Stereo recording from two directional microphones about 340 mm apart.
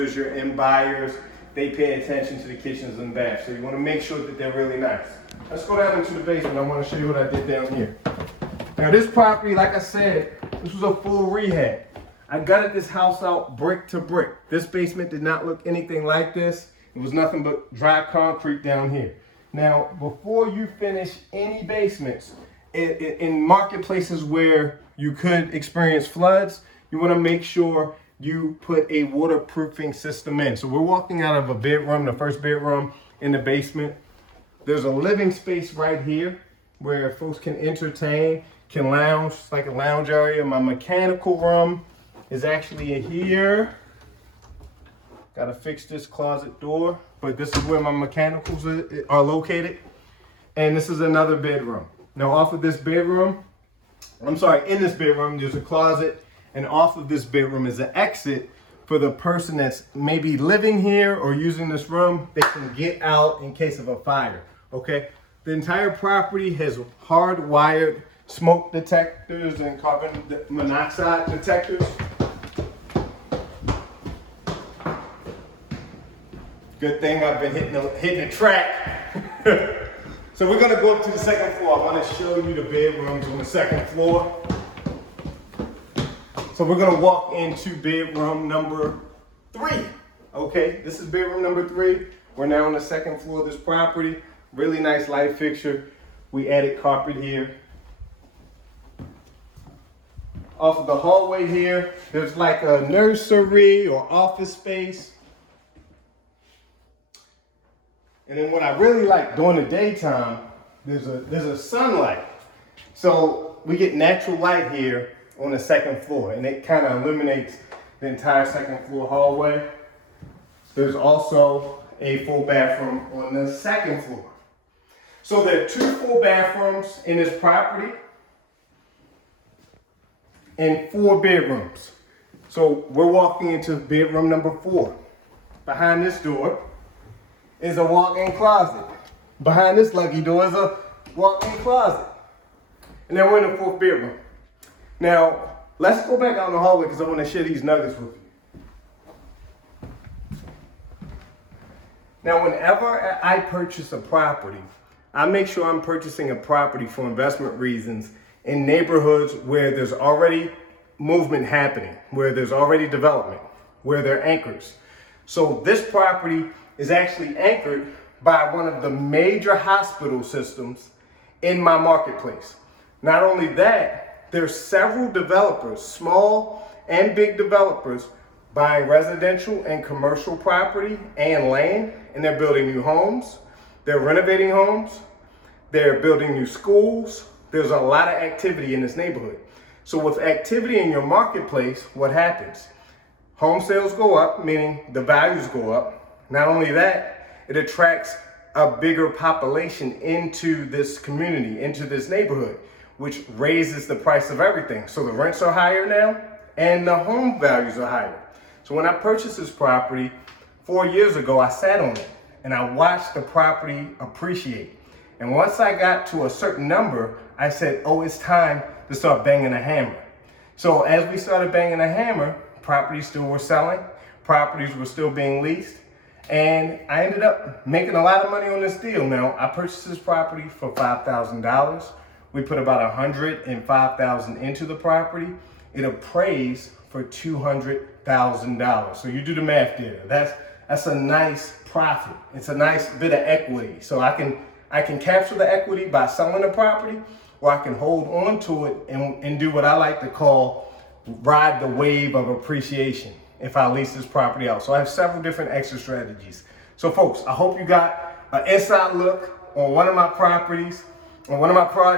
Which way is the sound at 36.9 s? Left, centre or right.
Centre.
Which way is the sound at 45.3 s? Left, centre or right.
Centre.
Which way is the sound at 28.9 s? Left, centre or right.
Centre.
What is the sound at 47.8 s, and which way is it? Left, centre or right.
Speech, centre.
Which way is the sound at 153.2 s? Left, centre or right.
Centre.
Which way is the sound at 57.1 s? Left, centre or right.
Centre.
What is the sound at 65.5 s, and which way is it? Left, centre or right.
Speech, centre.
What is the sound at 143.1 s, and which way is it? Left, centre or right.
Speech, centre.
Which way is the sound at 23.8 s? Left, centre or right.
Centre.